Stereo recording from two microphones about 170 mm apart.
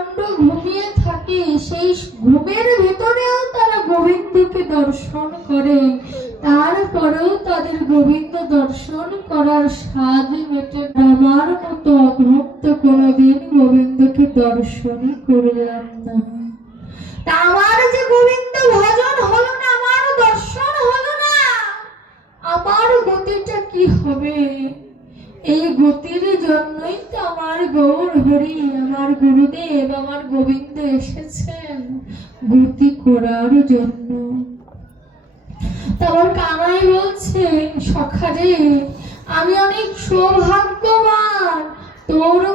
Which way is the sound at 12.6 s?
45° right (ahead or behind).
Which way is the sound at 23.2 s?
55° right (ahead or behind).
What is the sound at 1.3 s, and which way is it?
A woman's voice, 35° right (ahead or behind).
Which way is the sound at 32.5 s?
50° right (ahead or behind).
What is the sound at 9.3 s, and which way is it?
Music, 30° right (ahead or behind).